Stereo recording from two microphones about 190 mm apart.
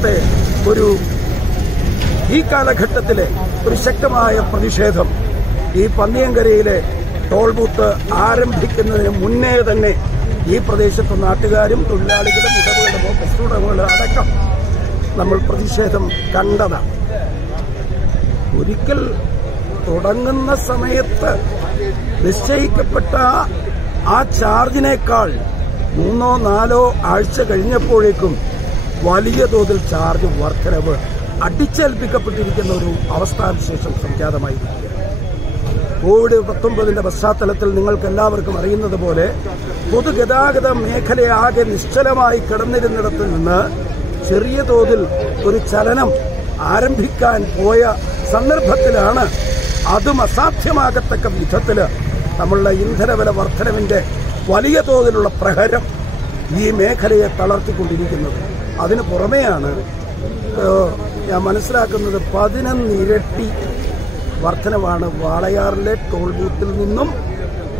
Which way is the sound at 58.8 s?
15° left (ahead or behind).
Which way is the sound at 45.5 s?
15° left (ahead or behind).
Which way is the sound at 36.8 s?
15° left (ahead or behind).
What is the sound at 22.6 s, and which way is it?
Speech, 10° left (ahead or behind).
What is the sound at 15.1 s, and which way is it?
Speech, 15° left (ahead or behind).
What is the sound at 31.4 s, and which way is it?
Speech, 15° left (ahead or behind).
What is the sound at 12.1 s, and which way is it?
Speech, 60° right (ahead or behind).